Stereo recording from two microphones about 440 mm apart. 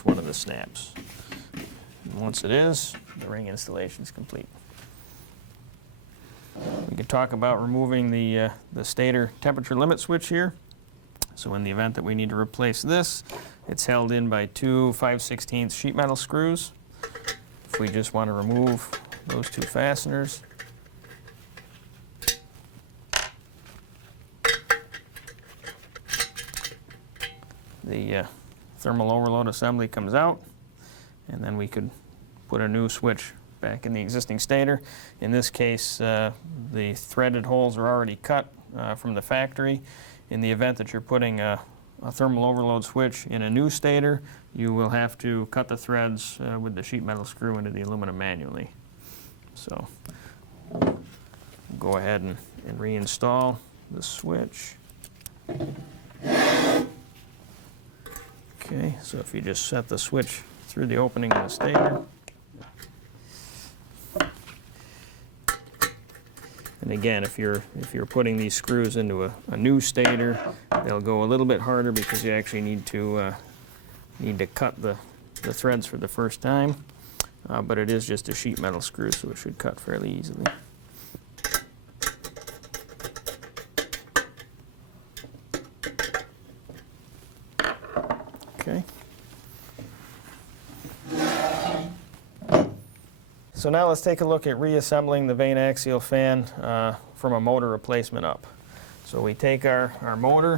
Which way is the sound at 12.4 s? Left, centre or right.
Right.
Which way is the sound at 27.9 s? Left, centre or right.
Right.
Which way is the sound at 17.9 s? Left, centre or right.
Right.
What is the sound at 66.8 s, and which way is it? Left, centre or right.
Speech, centre.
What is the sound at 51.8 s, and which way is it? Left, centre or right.
Speech, right.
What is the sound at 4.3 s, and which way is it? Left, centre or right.
Speech, right.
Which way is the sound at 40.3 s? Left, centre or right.
Right.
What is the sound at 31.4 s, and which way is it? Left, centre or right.
Speech, right.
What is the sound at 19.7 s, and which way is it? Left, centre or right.
Speech, right.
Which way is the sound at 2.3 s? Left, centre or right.
Right.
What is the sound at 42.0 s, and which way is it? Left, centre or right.
Speech, right.